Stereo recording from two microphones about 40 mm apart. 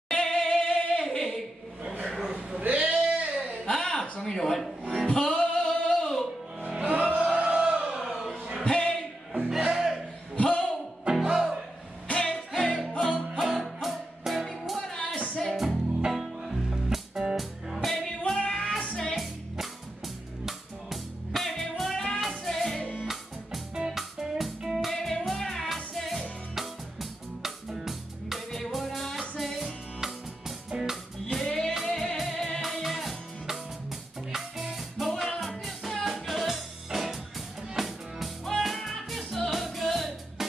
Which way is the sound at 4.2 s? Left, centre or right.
Centre.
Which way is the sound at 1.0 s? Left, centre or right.
Centre.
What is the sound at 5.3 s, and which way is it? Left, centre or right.
Singing, left.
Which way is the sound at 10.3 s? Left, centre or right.
Left.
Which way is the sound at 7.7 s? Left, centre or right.
Right.